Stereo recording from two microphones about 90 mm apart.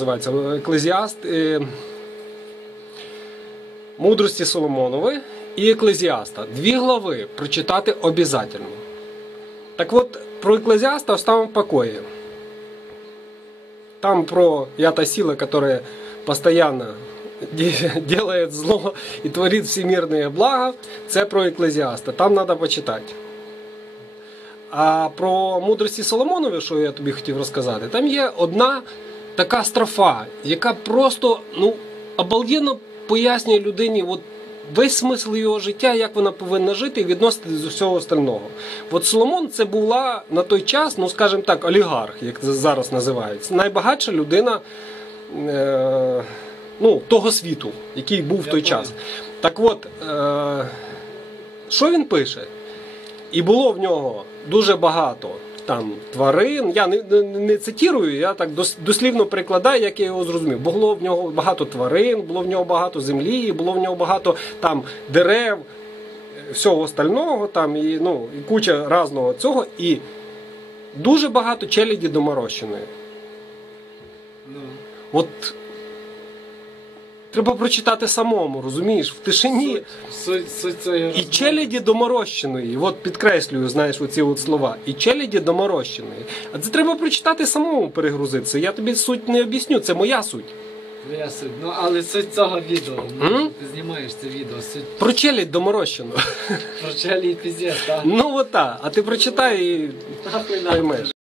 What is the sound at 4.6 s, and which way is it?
Speech, centre (ahead or behind).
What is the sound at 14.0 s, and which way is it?
A man's voice, 10° left (ahead or behind).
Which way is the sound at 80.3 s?
5° right (ahead or behind).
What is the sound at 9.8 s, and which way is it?
A man's voice, 10° left (ahead or behind).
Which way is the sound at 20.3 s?
10° left (ahead or behind).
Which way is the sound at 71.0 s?
15° left (ahead or behind).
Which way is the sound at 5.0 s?
10° left (ahead or behind).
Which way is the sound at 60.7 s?
15° left (ahead or behind).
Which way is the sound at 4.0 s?
10° left (ahead or behind).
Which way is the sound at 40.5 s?
10° left (ahead or behind).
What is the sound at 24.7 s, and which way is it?
A man's voice, 15° left (ahead or behind).